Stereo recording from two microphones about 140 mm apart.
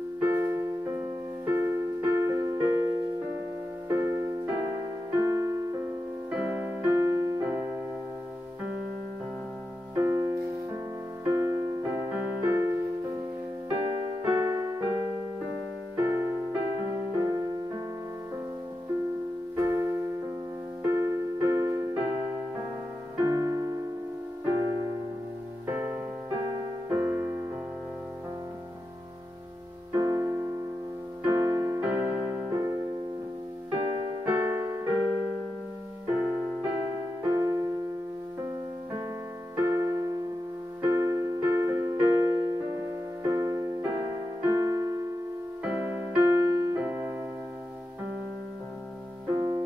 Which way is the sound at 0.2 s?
20° right (ahead or behind).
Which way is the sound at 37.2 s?
20° right (ahead or behind).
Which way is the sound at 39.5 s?
20° right (ahead or behind).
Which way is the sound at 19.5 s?
25° right (ahead or behind).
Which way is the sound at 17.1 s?
25° right (ahead or behind).